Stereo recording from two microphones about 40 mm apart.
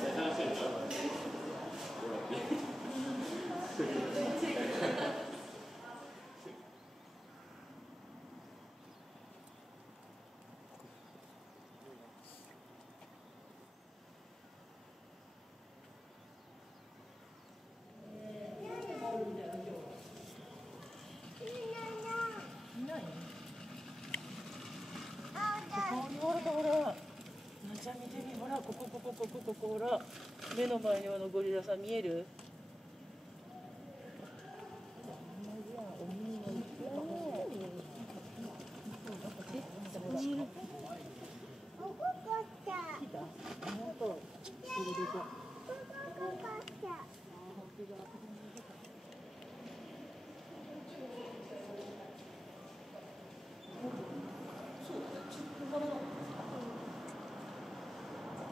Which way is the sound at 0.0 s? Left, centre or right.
Centre.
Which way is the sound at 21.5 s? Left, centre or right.
Centre.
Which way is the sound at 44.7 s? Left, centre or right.
Centre.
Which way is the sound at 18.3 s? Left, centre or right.
Centre.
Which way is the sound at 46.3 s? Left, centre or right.
Centre.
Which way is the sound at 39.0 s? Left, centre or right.
Centre.